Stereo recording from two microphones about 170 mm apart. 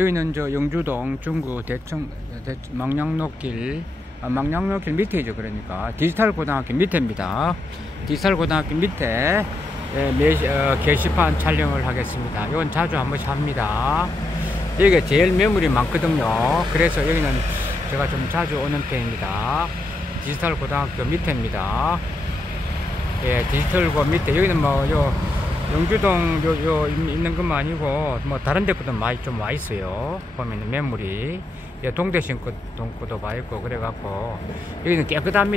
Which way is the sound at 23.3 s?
10° right (ahead or behind).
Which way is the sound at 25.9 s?
10° right (ahead or behind).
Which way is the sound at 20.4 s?
10° right (ahead or behind).